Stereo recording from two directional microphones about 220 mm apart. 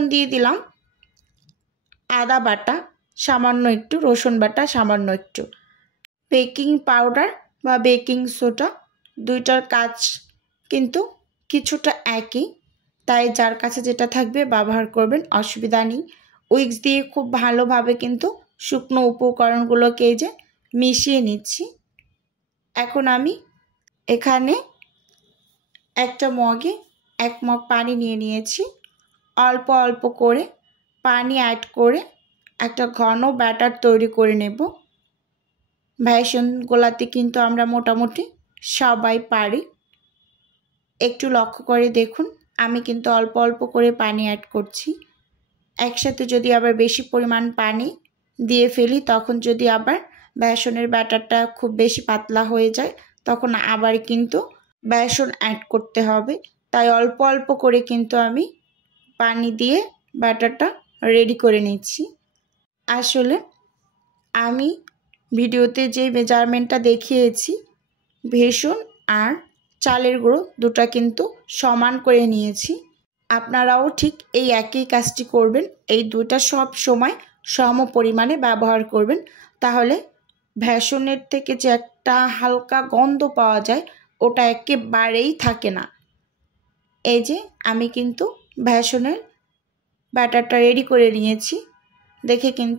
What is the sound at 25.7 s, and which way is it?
A woman's voice, 35° right (ahead or behind).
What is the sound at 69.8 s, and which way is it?
Speech, 35° right (ahead or behind).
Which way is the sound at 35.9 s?
35° right (ahead or behind).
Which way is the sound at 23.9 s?
35° right (ahead or behind).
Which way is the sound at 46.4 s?
35° right (ahead or behind).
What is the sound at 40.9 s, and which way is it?
A woman's voice, 35° right (ahead or behind).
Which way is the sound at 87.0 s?
35° right (ahead or behind).